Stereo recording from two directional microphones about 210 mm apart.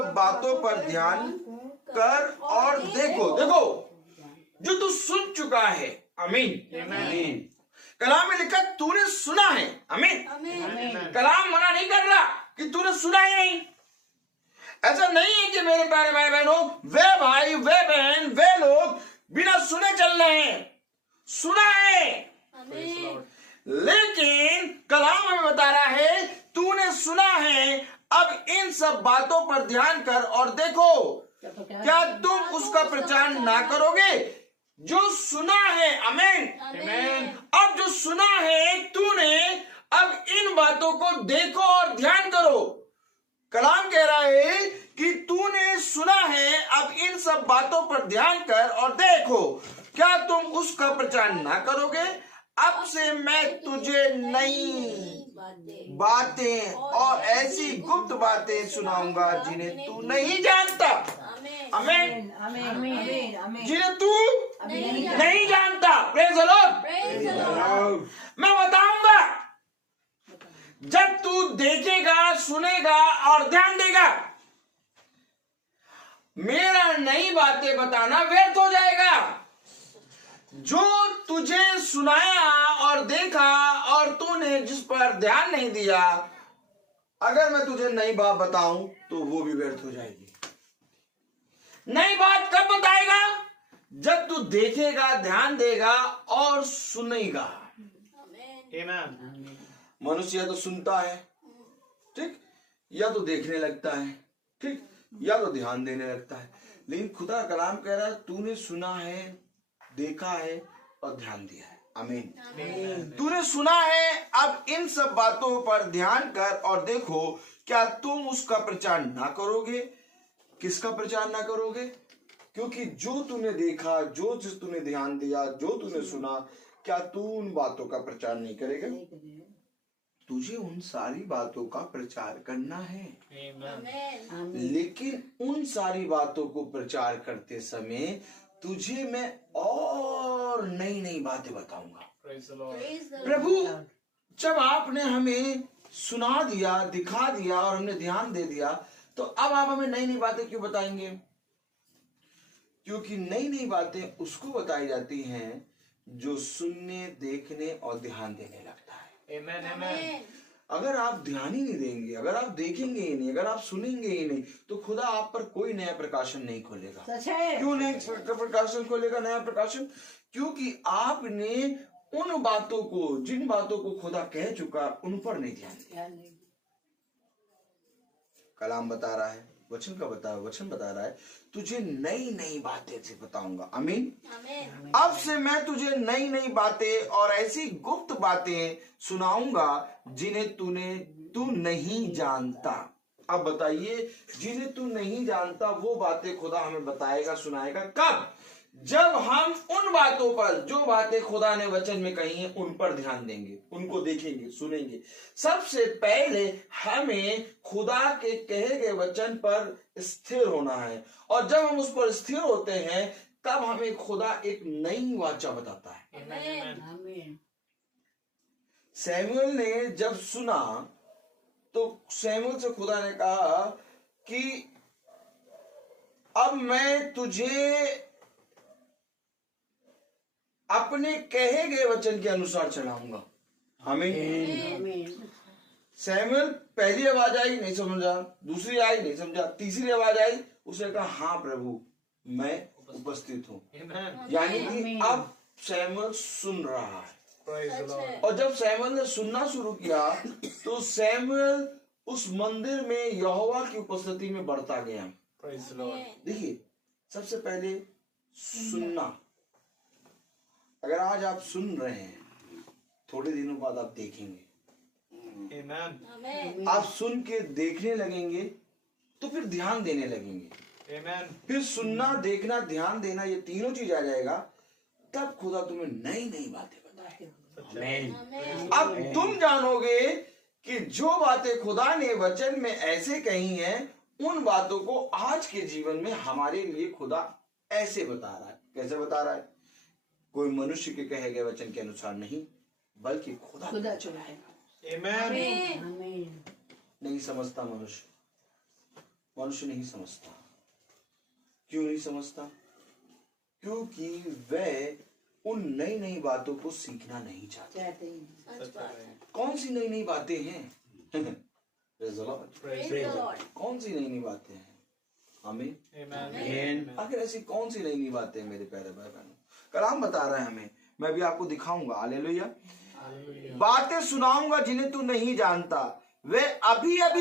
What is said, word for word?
बातों पर ध्यान कर और देखो देखो जो तू सुन चुका है। आमीन आमीन। कलाम में लिखा तूने सुना है। आमीन। कलाम मना नहीं कर रहा कि तूने सुना ही नहीं। ऐसा नहीं है कि मेरे प्यारे भाई बहनों वे भाई वे बहन वे लोग बिना सुने चल रहे हैं। सुना है लेकिन कलाम हमें बता रहा है तूने सुना है, अब इन सब बातों पर ध्यान कर और देखो क्या तुम उसका प्रचार ना करोगे जो सुना है। आमीन आमीन। अब जो सुना है तूने, अब इन बातों को देखो और ध्यान करो। कलाम कह रहा है कि तूने सुना है, अब इन सब बातों पर ध्यान कर और देखो क्या तुम उसका प्रचार ना करोगे। अब से मैं तुझे नई बातें और ऐसी गुप्त बातें सुनाऊंगा जिन्हें तू नहीं जानता। आमीन आमीन। जिन्हें तू नहीं जानता। Praise the Lord. मैं बताऊंगा जब तू देखेगा, सुनेगा और ध्यान देगा। मेरा नई बातें बताना व्यर्थ हो जाएगा। जो तुझे सुनाया और देखा और तूने जिस पर ध्यान नहीं दिया, अगर मैं तुझे नई बात बताऊं तो वो भी व्यर्थ हो जाएगी। नई बात कब बताएगा? जब तू देखेगा, ध्यान देगा और सुनेगा। मनुष्य या तो सुनता है, ठीक, या तो देखने लगता है, ठीक, या तो ध्यान देने लगता है। लेकिन खुदा कलाम कह रहा है तूने सुना है, देखा है और ध्यान दिया है। आमीन। तूने सुना है, अब इन सब बातों पर ध्यान कर और देखो क्या तुम उसका प्रचार ना करोगे। किसका प्रचार ना करोगे? क्योंकि जो तूने देखा, जो जिस तूने ध्यान दिया, जो तूने सुना, क्या तू उन बातों का प्रचार नहीं करेगा? तुझे उन सारी बातों का प्रचार करना है। लेकिन उन सारी बातों को प्रचार करते समय तुझे मैं और नई नई बातें बताऊंगा। प्रभु जब आपने हमें सुना दिया, दिखा दिया और हमने ध्यान दे दिया, तो अब आप हमें नई नई बातें क्यों बताएंगे? क्योंकि नई नई बातें उसको बताई जाती हैं जो सुनने, देखने और ध्यान देने लगता है। आमीन आमीन। अगर आप ध्यान ही नहीं देंगे, अगर आप देखेंगे ही नहीं, अगर आप सुनेंगे ही नहीं, तो खुदा आप पर कोई नया प्रकाशन नहीं खोलेगा। क्यों नहीं प्रकाशन खोलेगा नया प्रकाशन? क्योंकि आपने उन बातों को, जिन बातों को खुदा कह चुका, उन पर नहीं ध्यान दिया। कलाम बता रहा है, वचन का बता वचन बता रहा है, तुझे नई नई बातें से बताऊंगा। आमीन। अब से मैं तुझे नई नई बातें और ऐसी गुप्त बातें सुनाऊंगा जिन्हें तूने तू नहीं जानता। अब बताइए, जिन्हें तू नहीं जानता वो बातें खुदा हमें बताएगा, सुनाएगा। कब? जब हम उन बातों पर, जो बातें खुदा ने वचन में कही हैं, उन पर ध्यान देंगे, उनको देखेंगे, सुनेंगे। सबसे पहले हमें खुदा के कहे गए वचन पर स्थिर होना है, और जब हम उस पर स्थिर होते हैं तब हमें खुदा एक नई वाचा बताता है। सैमुएल ने जब सुना तो सैमुएल से खुदा ने कहा कि अब मैं तुझे अपने कहे गए वचन के अनुसार चलाऊंगा। आमीन। सैमुएल पहली आवाज आई, नहीं समझा, दूसरी आई, नहीं समझा, तीसरी आवाज आई, उसने कहा हाँ प्रभु मैं उपस्थित हूं। यानी कि अब सैमुएल सुन रहा है। और जब सैमुएल ने सुनना शुरू किया तो सैमुएल उस मंदिर में यहोवा की उपस्थिति में बढ़ता गया। देखिए, सबसे पहले सुनना। अगर आज आप सुन रहे हैं, थोड़े दिनों बाद आप देखेंगे। Amen. आप सुन के देखने लगेंगे तो फिर ध्यान देने लगेंगे। Amen. फिर सुनना, देखना, ध्यान देना, ये तीनों चीज आ जाएगा, तब खुदा तुम्हें नई नई बातें बताएगा। अब तुम जानोगे कि जो बातें खुदा ने वचन में ऐसे कही हैं, उन बातों को आज के जीवन में हमारे लिए खुदा ऐसे बता रहा है। कैसे बता रहा है? कोई मनुष्य के कहे गए वचन के अनुसार नहीं, बल्कि खुदा खुदा चलाएगा। आमीन। नहीं समझता मनुष्य, मनुष्य नहीं समझता। क्यों नहीं समझता? क्योंकि वह उन नई नई बातों को सीखना नहीं चाहते। कौन सी नई नई बातें हैं? कौन सी नई नई बातें हैं? आमीन। आखिर ऐसी कौन सी नई नई बातें हैं मेरे प्यारे भाई बहनों? कलाम बता रहा है हमें, मैं भी आपको दिखाऊंगा। हालेलुया। बातें सुनाऊंगा जिन्हें तू नहीं जानता, वे अभी अभी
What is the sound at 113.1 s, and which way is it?
A man's voice, 10° left (ahead or behind).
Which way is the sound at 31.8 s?
10° left (ahead or behind).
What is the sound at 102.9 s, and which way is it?
Speech, 5° left (ahead or behind).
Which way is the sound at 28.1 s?
10° left (ahead or behind).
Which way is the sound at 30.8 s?
25° left (ahead or behind).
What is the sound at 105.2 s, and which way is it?
Speech, centre (ahead or behind).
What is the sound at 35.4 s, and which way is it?
Speech, centre (ahead or behind).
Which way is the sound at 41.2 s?
Centre (ahead or behind).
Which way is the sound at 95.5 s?
5° right (ahead or behind).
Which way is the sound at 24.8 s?
Centre (ahead or behind).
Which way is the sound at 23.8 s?
10° right (ahead or behind).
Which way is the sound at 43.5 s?
Centre (ahead or behind).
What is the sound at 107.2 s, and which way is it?
Speech, 5° right (ahead or behind).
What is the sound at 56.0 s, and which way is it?
Speech, 10° left (ahead or behind).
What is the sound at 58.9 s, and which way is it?
Speech, 10° left (ahead or behind).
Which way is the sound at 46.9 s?
10° left (ahead or behind).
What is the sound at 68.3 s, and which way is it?
Speech, centre (ahead or behind).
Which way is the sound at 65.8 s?
Centre (ahead or behind).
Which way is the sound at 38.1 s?
Centre (ahead or behind).